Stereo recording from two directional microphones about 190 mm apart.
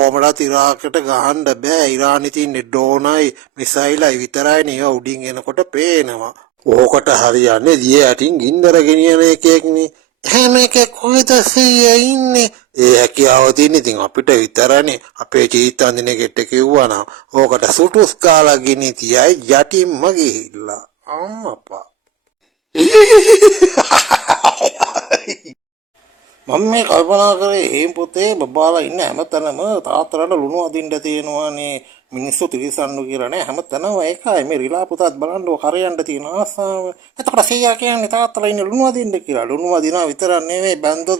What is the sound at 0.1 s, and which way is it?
Speech, 55° right (ahead or behind).